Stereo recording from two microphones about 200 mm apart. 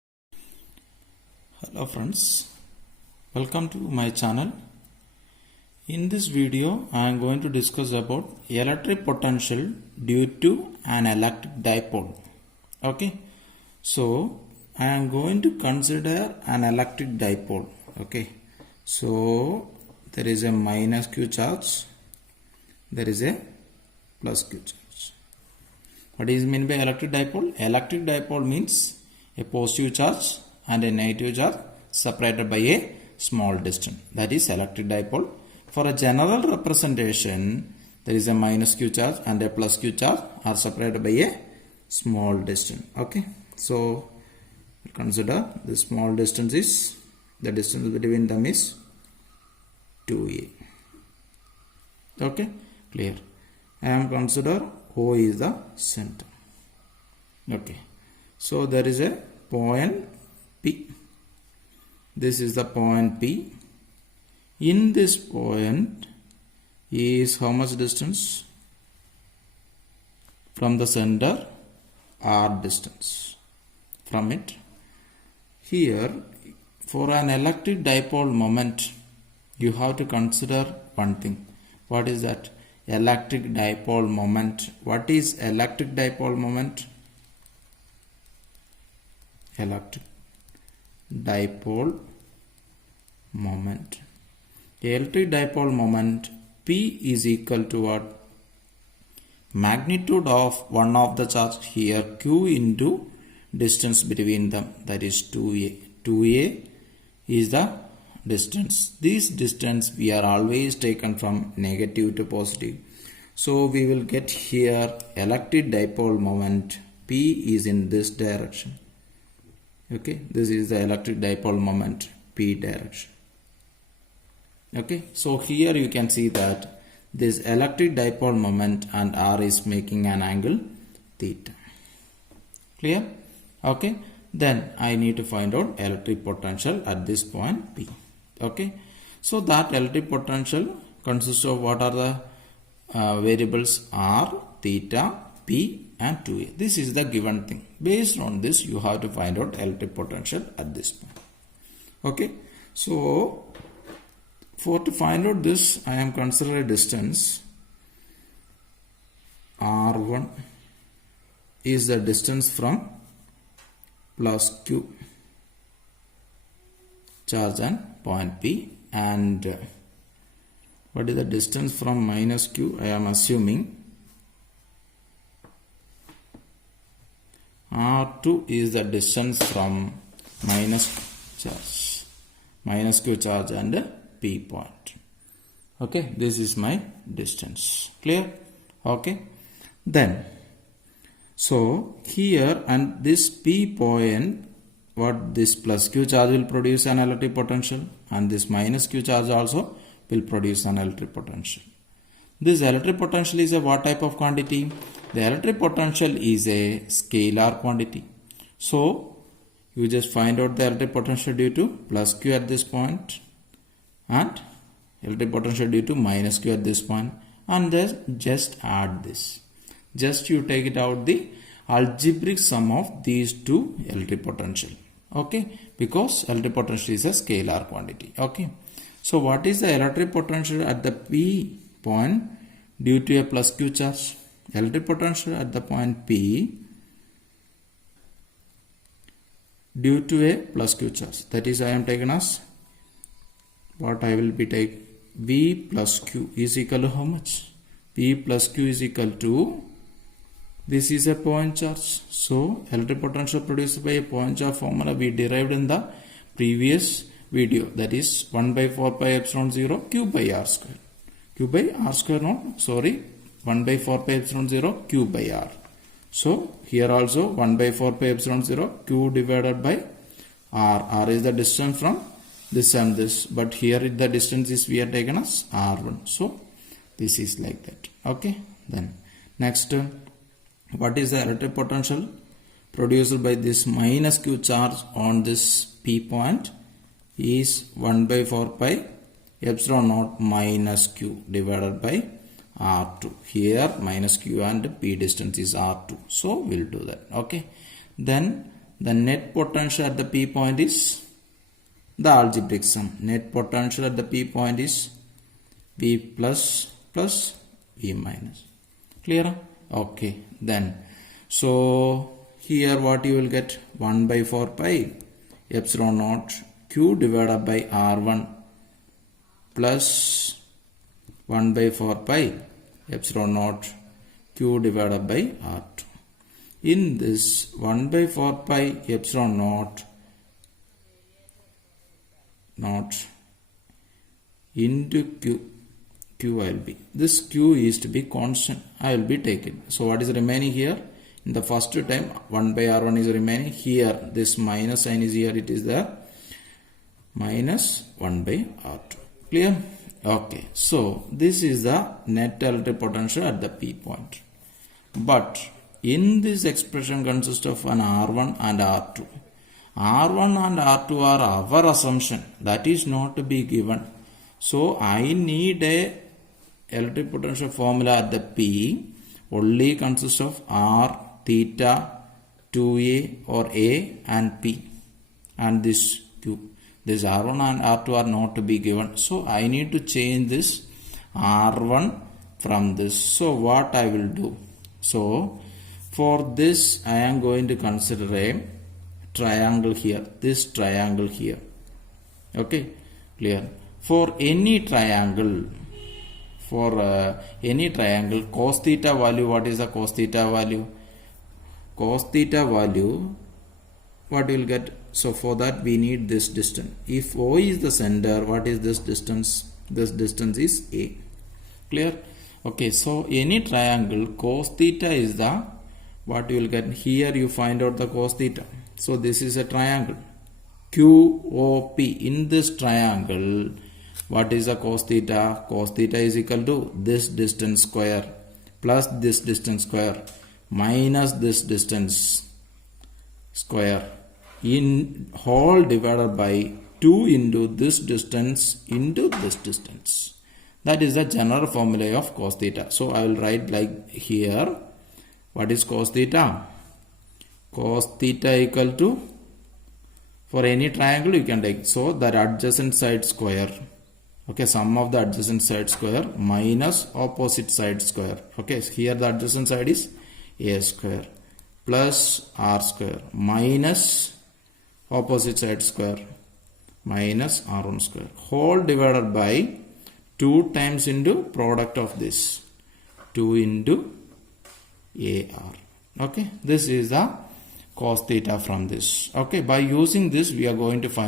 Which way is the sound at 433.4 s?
45° left (ahead or behind).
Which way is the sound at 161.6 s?
50° left (ahead or behind).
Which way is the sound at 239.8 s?
45° left (ahead or behind).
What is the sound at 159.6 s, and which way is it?
Speech, 50° left (ahead or behind).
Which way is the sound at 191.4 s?
45° left (ahead or behind).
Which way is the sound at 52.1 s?
45° left (ahead or behind).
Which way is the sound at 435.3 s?
45° left (ahead or behind).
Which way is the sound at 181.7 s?
40° left (ahead or behind).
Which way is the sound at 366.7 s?
45° left (ahead or behind).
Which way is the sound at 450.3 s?
45° left (ahead or behind).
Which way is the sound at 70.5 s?
45° left (ahead or behind).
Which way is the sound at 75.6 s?
50° left (ahead or behind).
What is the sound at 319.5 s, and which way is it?
Speech, 50° left (ahead or behind).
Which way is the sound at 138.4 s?
40° left (ahead or behind).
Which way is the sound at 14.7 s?
45° left (ahead or behind).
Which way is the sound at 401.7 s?
50° left (ahead or behind).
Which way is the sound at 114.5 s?
45° left (ahead or behind).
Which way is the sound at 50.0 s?
50° left (ahead or behind).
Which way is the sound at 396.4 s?
40° left (ahead or behind).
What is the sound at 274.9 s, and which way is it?
Speech, 45° left (ahead or behind).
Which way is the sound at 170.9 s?
40° left (ahead or behind).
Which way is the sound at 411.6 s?
45° left (ahead or behind).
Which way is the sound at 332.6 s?
45° left (ahead or behind).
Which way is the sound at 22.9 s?
50° left (ahead or behind).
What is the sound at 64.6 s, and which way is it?
Speech, 45° left (ahead or behind).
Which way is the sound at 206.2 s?
35° left (ahead or behind).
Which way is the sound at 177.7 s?
45° left (ahead or behind).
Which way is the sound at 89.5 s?
45° left (ahead or behind).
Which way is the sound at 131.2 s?
45° left (ahead or behind).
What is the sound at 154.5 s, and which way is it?
Speech, 40° left (ahead or behind).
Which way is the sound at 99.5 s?
40° left (ahead or behind).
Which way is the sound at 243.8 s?
50° left (ahead or behind).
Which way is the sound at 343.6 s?
45° left (ahead or behind).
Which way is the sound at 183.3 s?
40° left (ahead or behind).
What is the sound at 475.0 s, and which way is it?
Speech, 45° left (ahead or behind).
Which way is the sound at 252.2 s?
45° left (ahead or behind).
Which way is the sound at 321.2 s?
45° left (ahead or behind).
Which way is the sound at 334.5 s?
45° left (ahead or behind).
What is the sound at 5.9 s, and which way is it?
Speech, 40° left (ahead or behind).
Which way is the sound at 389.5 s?
45° left (ahead or behind).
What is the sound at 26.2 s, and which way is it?
A man's voice, 45° left (ahead or behind).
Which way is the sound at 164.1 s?
45° left (ahead or behind).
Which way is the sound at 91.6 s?
45° left (ahead or behind).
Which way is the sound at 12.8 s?
40° left (ahead or behind).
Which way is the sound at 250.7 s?
45° left (ahead or behind).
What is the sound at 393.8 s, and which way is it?
Speech, 40° left (ahead or behind).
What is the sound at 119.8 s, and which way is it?
A man's voice, 50° left (ahead or behind).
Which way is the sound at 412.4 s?
40° left (ahead or behind).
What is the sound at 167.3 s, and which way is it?
Speech, 45° left (ahead or behind).